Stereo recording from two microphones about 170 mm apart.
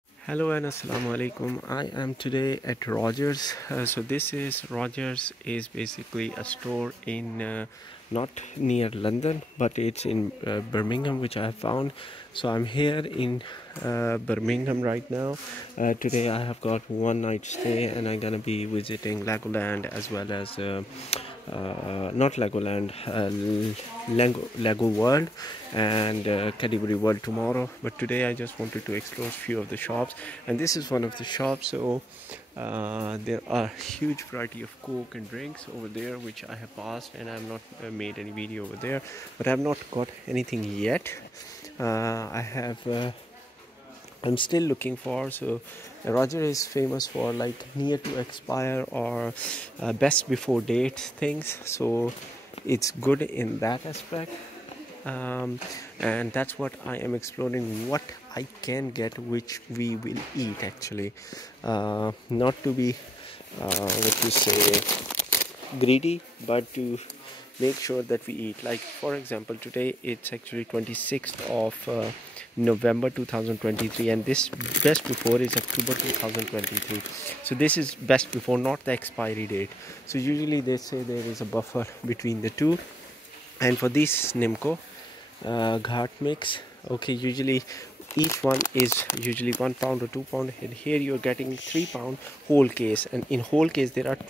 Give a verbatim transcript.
Hello and assalamu alaikum. I am today at Rogers. Uh, so this is Rogers is basically a store in uh, not near London, but it's in uh, Birmingham, which I have found. So I'm here in uh, Birmingham right now. Uh, today I have got one night stay and I'm gonna be visiting Legoland as well as uh, uh, not Legoland, uh, Lego, Lego World and uh, Cadbury World tomorrow. But today I just wanted to explore a few of the shops, and this is one of the shops. So uh, there are huge variety of Coke and drinks over there, which I have passed, and I have not uh, made any video over there, but I have not got anything yet. Uh, I have uh, I'm still looking for. So Roger is famous for like near to expire or uh, best before date things, so it's good in that aspect. Um, and that's what I am exploring, what I can get which we will eat actually, uh, not to be uh, what you say greedy, but to make sure that we eat. Like for example, today it's actually twenty-sixth of uh, November two thousand twenty-three, and this best before is October two thousand twenty-three. So this is best before, not the expiry date. So usually they say there is a buffer between the two. And for this Nimco uh, Ghat mix, okay, usually each one is usually one pound or two pound, and here you're getting three pound whole case, and in whole case there are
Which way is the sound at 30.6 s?
20° left (ahead or behind).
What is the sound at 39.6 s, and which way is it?
Speech, 25° right (ahead or behind).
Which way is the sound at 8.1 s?
40° left (ahead or behind).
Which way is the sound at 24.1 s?
35° left (ahead or behind).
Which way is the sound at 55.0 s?
10° left (ahead or behind).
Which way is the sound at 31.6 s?
5° right (ahead or behind).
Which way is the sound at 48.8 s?
5° left (ahead or behind).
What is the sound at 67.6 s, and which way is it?
Speech, 20° left (ahead or behind).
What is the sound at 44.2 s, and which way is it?
Speech, 30° left (ahead or behind).